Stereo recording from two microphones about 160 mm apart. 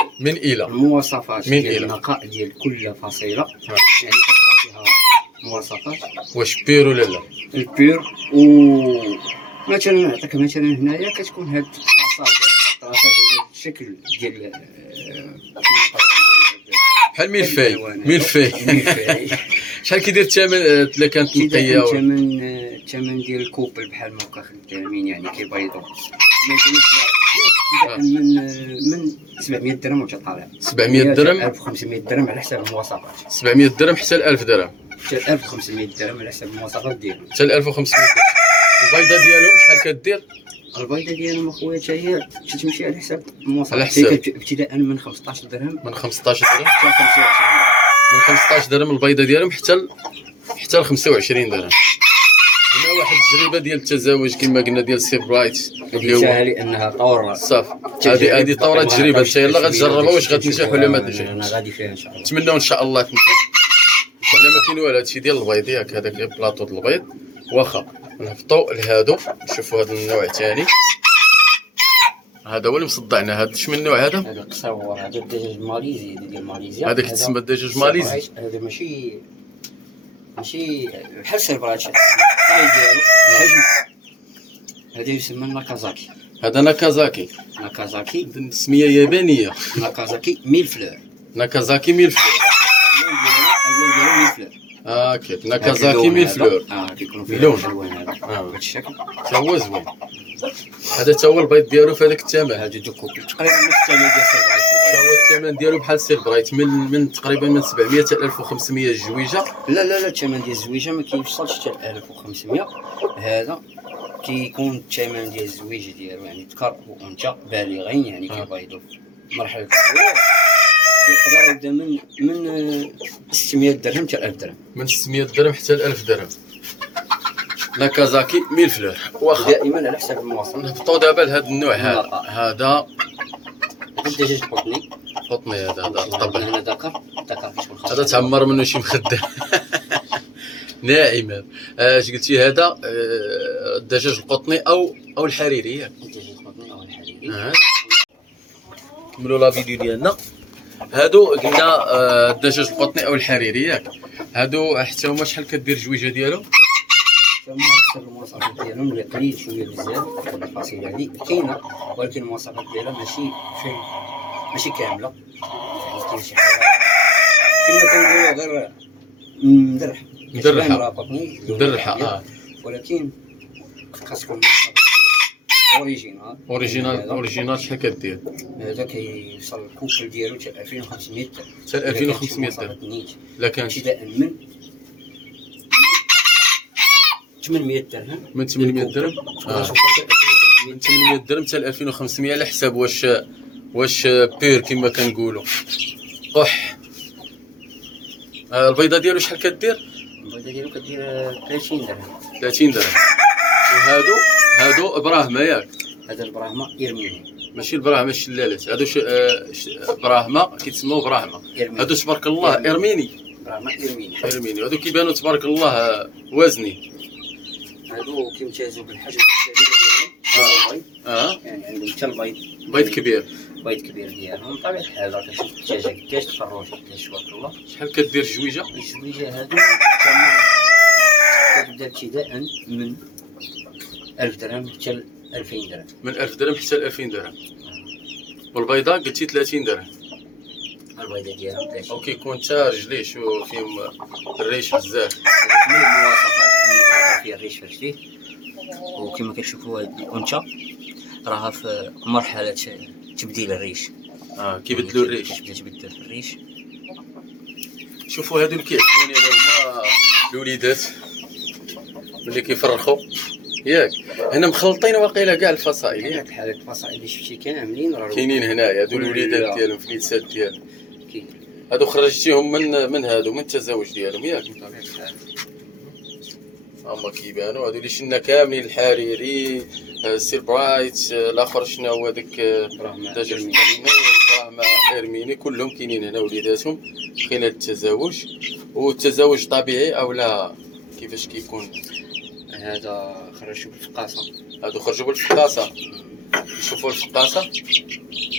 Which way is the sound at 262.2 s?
5° left (ahead or behind).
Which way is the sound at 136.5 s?
35° right (ahead or behind).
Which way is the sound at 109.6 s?
35° right (ahead or behind).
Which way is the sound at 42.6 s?
85° right.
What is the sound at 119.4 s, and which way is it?
A man's voice, 45° right (ahead or behind).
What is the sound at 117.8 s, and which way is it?
A man's voice, 50° right (ahead or behind).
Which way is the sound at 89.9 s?
40° right (ahead or behind).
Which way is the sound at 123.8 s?
40° right (ahead or behind).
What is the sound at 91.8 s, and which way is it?
Speech, centre (ahead or behind).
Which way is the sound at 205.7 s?
15° right (ahead or behind).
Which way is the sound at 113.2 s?
45° right (ahead or behind).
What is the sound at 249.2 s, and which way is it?
A man's voice, 30° right (ahead or behind).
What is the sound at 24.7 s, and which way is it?
Speech, 70° right (ahead or behind).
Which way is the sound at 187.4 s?
40° right (ahead or behind).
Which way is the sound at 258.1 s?
5° left (ahead or behind).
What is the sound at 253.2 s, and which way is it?
Speech, 25° right (ahead or behind).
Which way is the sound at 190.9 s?
15° left (ahead or behind).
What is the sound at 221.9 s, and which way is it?
Speech, 20° right (ahead or behind).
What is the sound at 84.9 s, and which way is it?
Speech, 40° right (ahead or behind).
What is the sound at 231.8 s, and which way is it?
Speech, 25° right (ahead or behind).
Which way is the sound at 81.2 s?
45° right (ahead or behind).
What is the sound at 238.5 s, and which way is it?
Speech, 5° left (ahead or behind).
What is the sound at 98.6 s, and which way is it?
Chicken, 40° right (ahead or behind).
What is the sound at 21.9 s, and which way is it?
Speech, 70° right (ahead or behind).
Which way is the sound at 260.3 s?
5° left (ahead or behind).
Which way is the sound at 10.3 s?
80° right.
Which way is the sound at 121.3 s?
40° right (ahead or behind).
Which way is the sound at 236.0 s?
5° left (ahead or behind).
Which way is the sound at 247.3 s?
25° right (ahead or behind).